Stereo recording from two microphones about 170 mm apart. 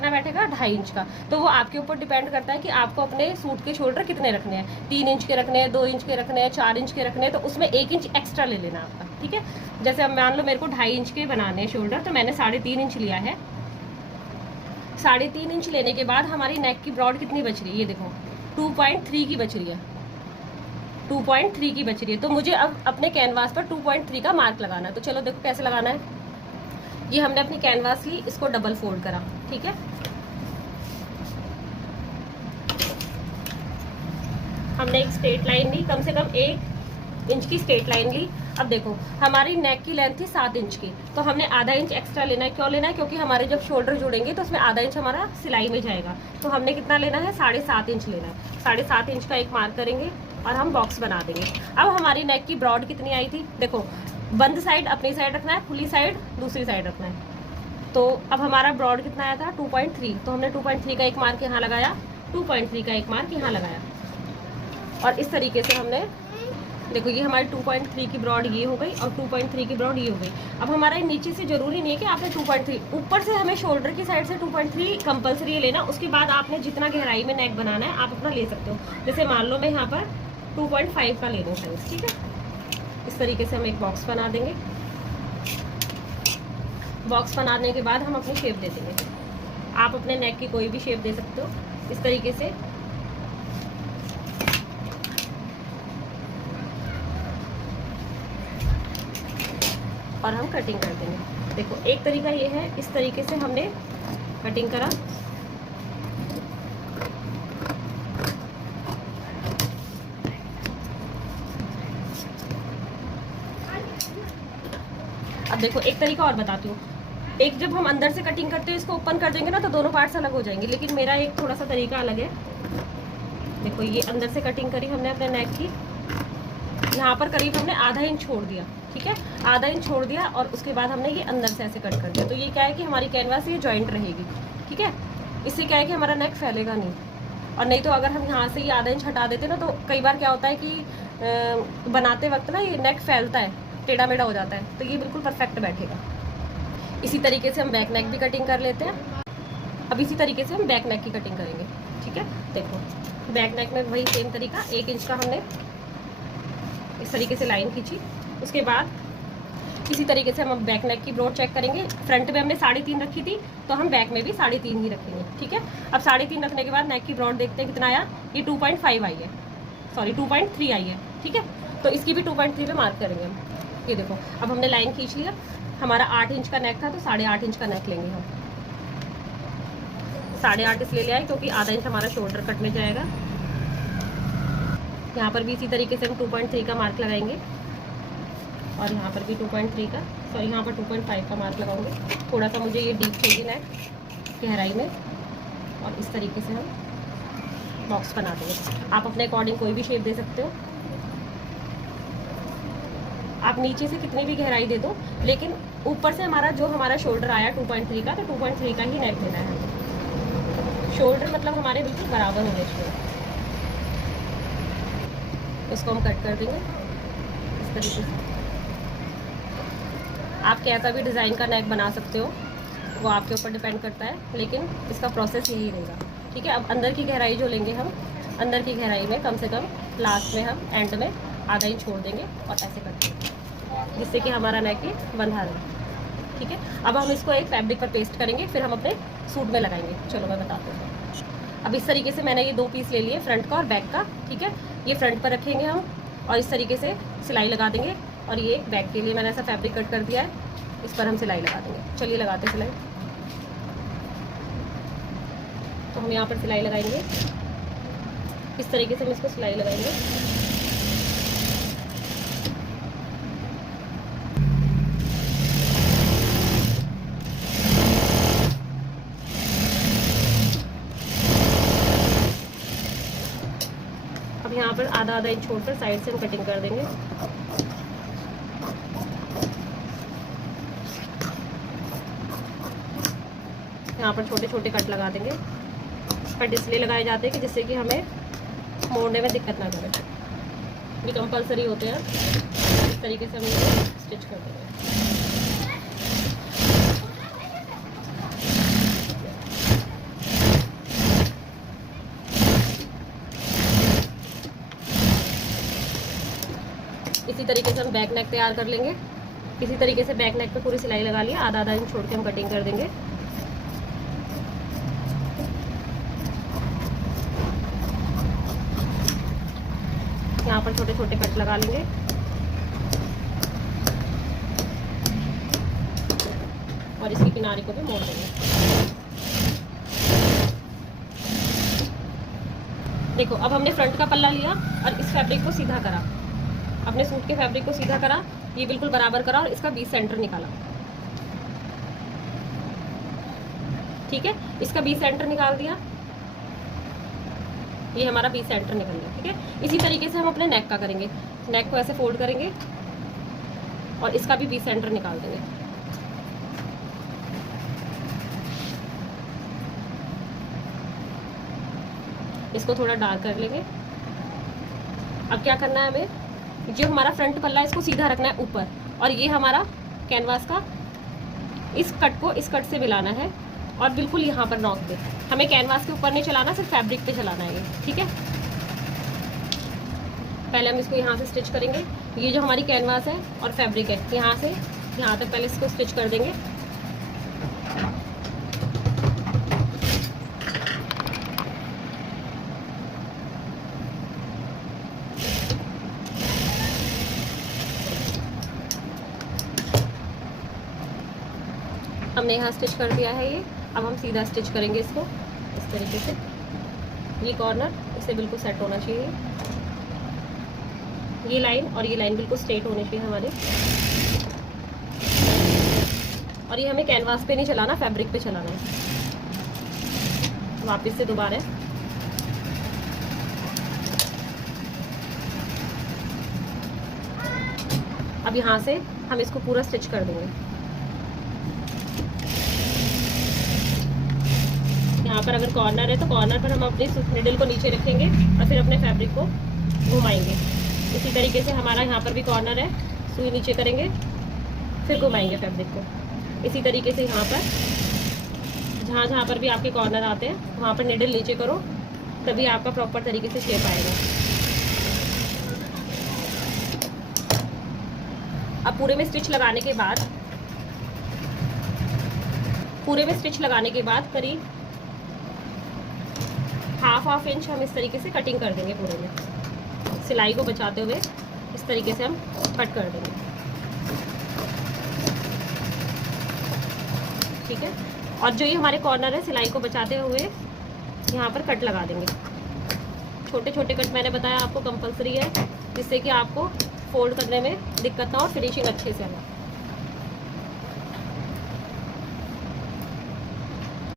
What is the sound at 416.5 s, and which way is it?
A woman's voice, 25° right (ahead or behind).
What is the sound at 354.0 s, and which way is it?
A woman's voice, 30° right (ahead or behind).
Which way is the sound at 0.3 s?
25° right (ahead or behind).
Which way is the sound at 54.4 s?
20° right (ahead or behind).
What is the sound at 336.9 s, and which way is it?
A woman's voice, 35° right (ahead or behind).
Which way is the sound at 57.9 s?
15° right (ahead or behind).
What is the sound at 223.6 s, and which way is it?
A woman's voice, 20° right (ahead or behind).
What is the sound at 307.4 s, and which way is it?
A woman's voice, 25° right (ahead or behind).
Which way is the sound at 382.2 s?
30° right (ahead or behind).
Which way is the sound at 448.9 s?
30° right (ahead or behind).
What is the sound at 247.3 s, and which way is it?
A woman's voice, 25° right (ahead or behind).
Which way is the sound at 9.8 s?
25° right (ahead or behind).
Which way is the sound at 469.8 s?
25° right (ahead or behind).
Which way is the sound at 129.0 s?
20° right (ahead or behind).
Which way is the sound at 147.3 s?
25° right (ahead or behind).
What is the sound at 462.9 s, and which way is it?
Speech, 30° right (ahead or behind).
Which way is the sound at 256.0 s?
30° right (ahead or behind).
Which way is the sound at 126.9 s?
15° right (ahead or behind).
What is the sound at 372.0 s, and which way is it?
A woman's voice, 35° right (ahead or behind).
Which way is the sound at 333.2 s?
35° right (ahead or behind).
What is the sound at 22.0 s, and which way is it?
A woman's voice, 30° right (ahead or behind).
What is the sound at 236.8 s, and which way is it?
A woman's voice, 20° right (ahead or behind).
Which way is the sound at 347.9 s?
35° right (ahead or behind).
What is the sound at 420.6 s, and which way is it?
A woman's voice, 25° right (ahead or behind).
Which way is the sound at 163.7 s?
25° right (ahead or behind).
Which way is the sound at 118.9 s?
25° right (ahead or behind).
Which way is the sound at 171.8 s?
25° right (ahead or behind).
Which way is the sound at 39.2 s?
25° right (ahead or behind).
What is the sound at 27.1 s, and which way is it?
A woman's voice, 20° right (ahead or behind).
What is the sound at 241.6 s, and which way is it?
A woman's voice, 25° right (ahead or behind).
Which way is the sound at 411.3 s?
25° right (ahead or behind).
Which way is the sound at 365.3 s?
30° right (ahead or behind).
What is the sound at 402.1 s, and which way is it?
A woman's voice, 25° right (ahead or behind).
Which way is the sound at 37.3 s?
15° right (ahead or behind).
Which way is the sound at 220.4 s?
20° right (ahead or behind).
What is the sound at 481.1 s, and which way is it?
Speech, 15° right (ahead or behind).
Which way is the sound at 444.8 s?
25° right (ahead or behind).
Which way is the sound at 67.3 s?
20° right (ahead or behind).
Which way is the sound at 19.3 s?
30° right (ahead or behind).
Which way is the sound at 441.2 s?
30° right (ahead or behind).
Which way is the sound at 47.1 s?
20° right (ahead or behind).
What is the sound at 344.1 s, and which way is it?
A woman's voice, 30° right (ahead or behind).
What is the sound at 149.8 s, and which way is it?
A woman's voice, 20° right (ahead or behind).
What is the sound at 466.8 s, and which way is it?
Music, 30° right (ahead or behind).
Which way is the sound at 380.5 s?
30° right (ahead or behind).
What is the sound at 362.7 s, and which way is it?
A woman's voice, 30° right (ahead or behind).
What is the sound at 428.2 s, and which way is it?
Speech, 20° right (ahead or behind).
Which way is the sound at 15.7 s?
30° right (ahead or behind).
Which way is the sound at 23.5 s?
25° right (ahead or behind).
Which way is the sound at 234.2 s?
15° right (ahead or behind).